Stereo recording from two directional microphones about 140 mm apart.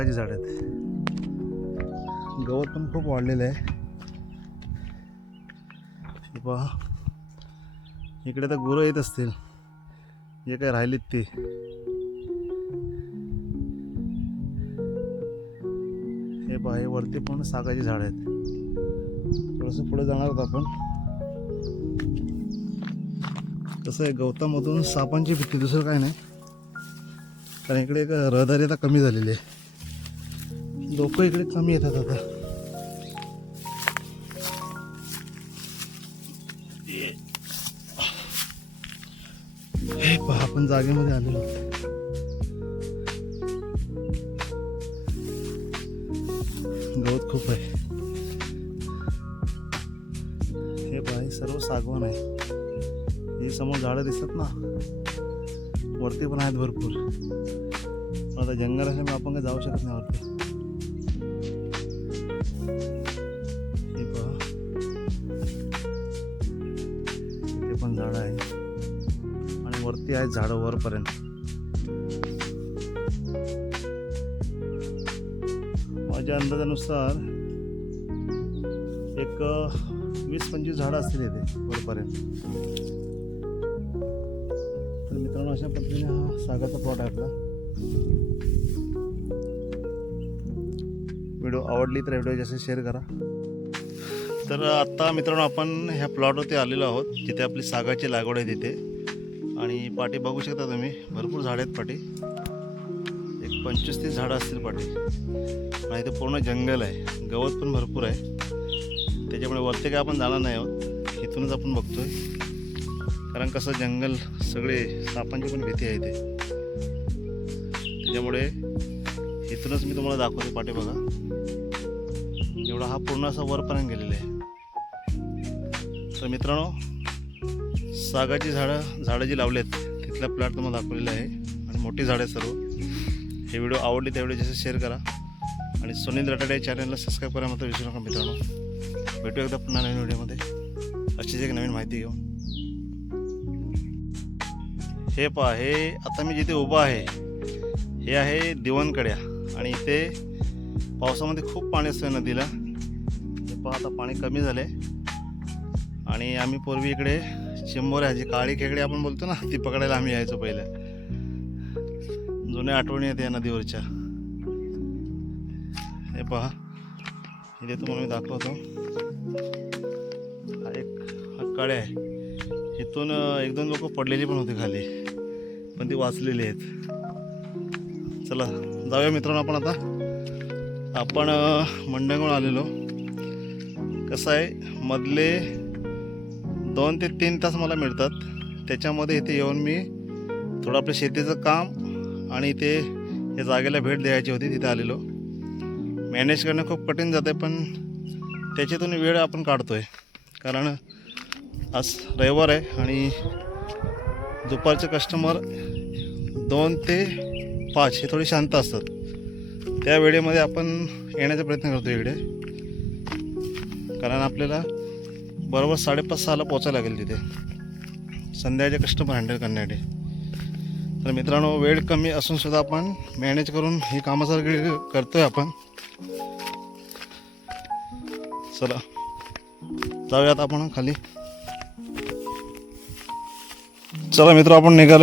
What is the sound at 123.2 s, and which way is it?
Speech, 10° left (ahead or behind).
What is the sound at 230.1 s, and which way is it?
Speech, centre (ahead or behind).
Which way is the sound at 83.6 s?
Centre (ahead or behind).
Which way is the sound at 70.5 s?
25° left (ahead or behind).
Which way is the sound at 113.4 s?
5° right (ahead or behind).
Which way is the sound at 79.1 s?
50° left (ahead or behind).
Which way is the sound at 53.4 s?
45° left (ahead or behind).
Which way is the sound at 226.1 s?
5° left (ahead or behind).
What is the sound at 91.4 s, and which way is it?
Speech, 15° left (ahead or behind).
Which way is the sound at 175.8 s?
20° left (ahead or behind).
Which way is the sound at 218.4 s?
Centre (ahead or behind).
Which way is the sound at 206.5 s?
Centre (ahead or behind).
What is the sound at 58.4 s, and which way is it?
Speech, 45° left (ahead or behind).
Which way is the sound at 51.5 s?
50° left (ahead or behind).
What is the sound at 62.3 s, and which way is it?
Music, centre (ahead or behind).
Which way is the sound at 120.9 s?
Centre (ahead or behind).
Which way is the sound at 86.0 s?
40° left (ahead or behind).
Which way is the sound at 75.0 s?
Centre (ahead or behind).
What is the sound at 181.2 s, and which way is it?
Speech, centre (ahead or behind).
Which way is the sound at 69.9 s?
25° left (ahead or behind).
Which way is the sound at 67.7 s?
20° left (ahead or behind).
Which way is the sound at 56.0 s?
30° left (ahead or behind).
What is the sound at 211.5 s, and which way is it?
Speech, 5° right (ahead or behind).